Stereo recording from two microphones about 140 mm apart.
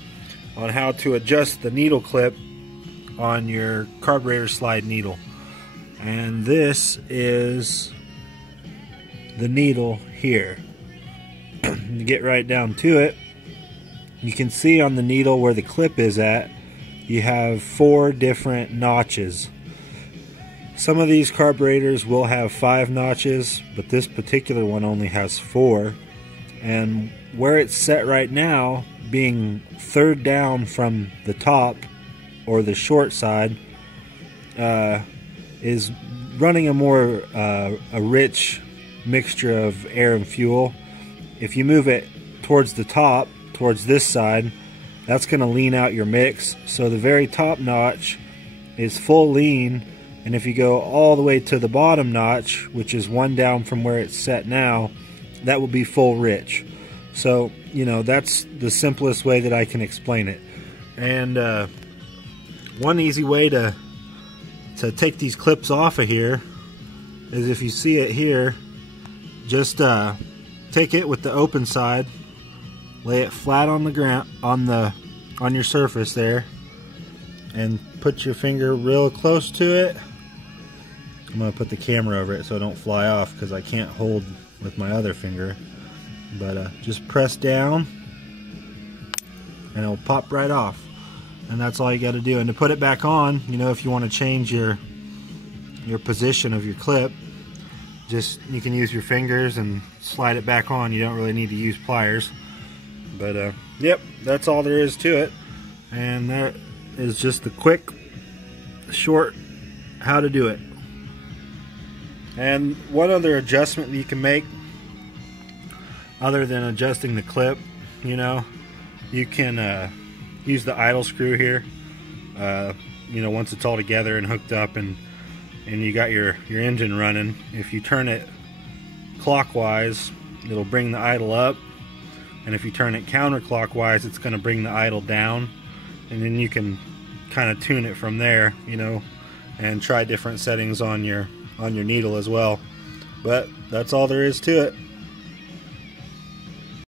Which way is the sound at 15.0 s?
20° right (ahead or behind).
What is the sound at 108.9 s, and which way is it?
Speech, 15° right (ahead or behind).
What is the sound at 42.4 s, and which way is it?
Speech, 70° right (ahead or behind).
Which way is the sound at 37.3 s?
75° right (ahead or behind).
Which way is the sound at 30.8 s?
45° right (ahead or behind).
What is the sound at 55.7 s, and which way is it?
Speech, 90° right.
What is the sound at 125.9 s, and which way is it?
Speech, 20° right (ahead or behind).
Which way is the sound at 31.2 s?
20° right (ahead or behind).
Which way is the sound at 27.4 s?
80° right.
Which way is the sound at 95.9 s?
25° right (ahead or behind).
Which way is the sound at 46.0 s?
65° right (ahead or behind).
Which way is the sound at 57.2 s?
15° right (ahead or behind).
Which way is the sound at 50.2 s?
70° right (ahead or behind).